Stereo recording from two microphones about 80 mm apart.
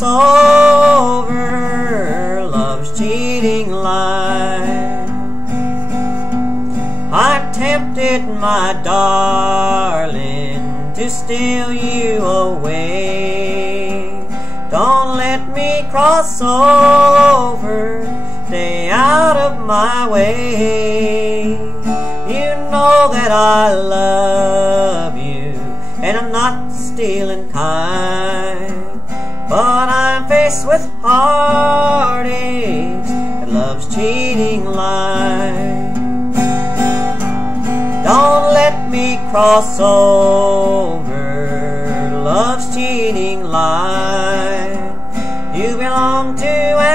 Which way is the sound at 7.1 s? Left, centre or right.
Centre.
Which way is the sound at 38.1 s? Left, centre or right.
Centre.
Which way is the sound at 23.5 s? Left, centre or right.
Centre.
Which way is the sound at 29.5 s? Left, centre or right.
Centre.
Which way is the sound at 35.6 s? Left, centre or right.
Right.